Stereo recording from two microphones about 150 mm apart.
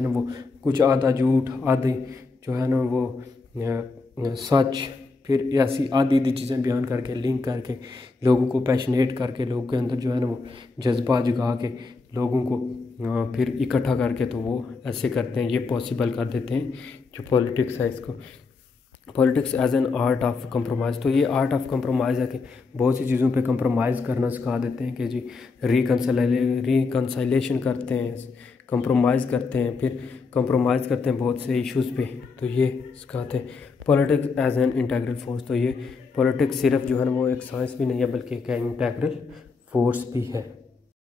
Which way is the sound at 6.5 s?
20° right (ahead or behind).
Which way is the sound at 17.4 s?
15° left (ahead or behind).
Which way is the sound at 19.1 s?
5° left (ahead or behind).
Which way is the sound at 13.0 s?
5° right (ahead or behind).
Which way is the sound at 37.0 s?
15° left (ahead or behind).